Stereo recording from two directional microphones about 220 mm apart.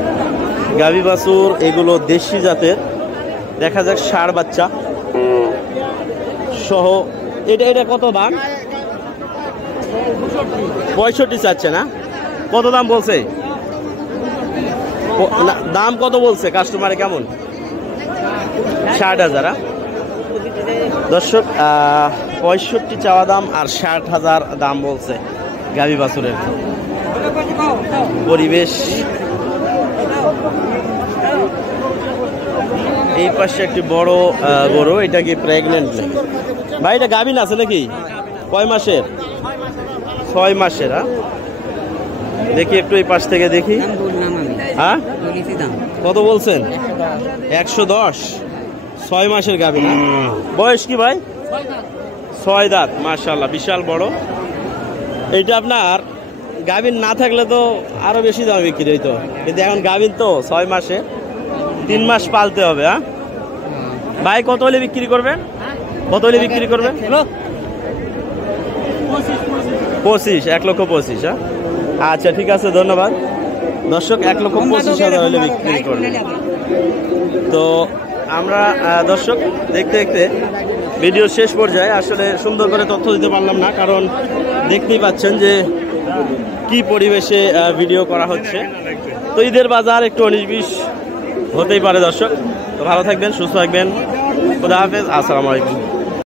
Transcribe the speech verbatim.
গাভী বাছুর এগুলো দেশি জাতের, দেখা যাক ষাঁড় বাচ্চা সহ। এটা এটা কত দাম? পঁয়ষট্টি চাচ্ছে না? কত দাম বলছে? দাম কত বলছে কাস্টমারে? কেমন? ষাট হাজার। দর্শক পঁয়ষট্টি চাওয়া দাম আর ষাট হাজার দাম বলছে গাভী বাছুরের। পরিবেশ এই পাশে একটি বড় গরু, এটা কি প্রেগনেন্ট ভাই? এটা গাভীন আছে নাকি? কয় মাসের? ছয় মাসের। হ্যাঁ দেখি একটু এই পাশ থেকে দেখি। হ্যাঁ কত বলছেন? একশো দশ। ছয় মাসের গাভীন। বয়স কি ভাই? ছয় দাঁত। মাশাআল্লাহ বিশাল বড়। এইটা আপনার গাভীন না থাকলে তো আরো বেশি দামে বিক্রি হইতো, কিন্তু এখন গাভীন তো ছয় মাসে, তিন মাস পালতে হবে। হ্যাঁ ভাই কত হলে বিক্রি করবেন? কত হলে বিক্রি করবেন? পঁচিশ। এক লক্ষ পঁচিশ। হ্যাঁ আচ্ছা ঠিক আছে, ধন্যবাদ। দর্শক এক লক্ষ পঁচিশ হাজার হলে বিক্রি করবেন। তো আমরা দর্শক দেখতে দেখতে ভিডিও শেষ পর্যায়ে আসলে সুন্দর করে তথ্য দিতে পারলাম না, কারণ দেখতেই পাচ্ছেন যে কি পরিবেশে ভিডিও করা হচ্ছে। তো ঈদের বাজার একটু উনিশ বিশ হতেই পারে দর্শক। তো ভালো থাকবেন, সুস্থ থাকবেন। খুদা হাফেজ, আসসালামু আলাইকুম।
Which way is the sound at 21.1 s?
10° left (ahead or behind).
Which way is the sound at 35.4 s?
20° left (ahead or behind).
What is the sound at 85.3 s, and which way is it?
A man's voice, 15° left (ahead or behind).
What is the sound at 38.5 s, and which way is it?
A man's voice, 30° left (ahead or behind).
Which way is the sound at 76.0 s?
40° left (ahead or behind).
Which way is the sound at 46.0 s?
30° left (ahead or behind).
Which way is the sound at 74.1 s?
15° left (ahead or behind).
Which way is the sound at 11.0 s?
20° left (ahead or behind).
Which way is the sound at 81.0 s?
5° left (ahead or behind).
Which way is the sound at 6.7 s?
30° left (ahead or behind).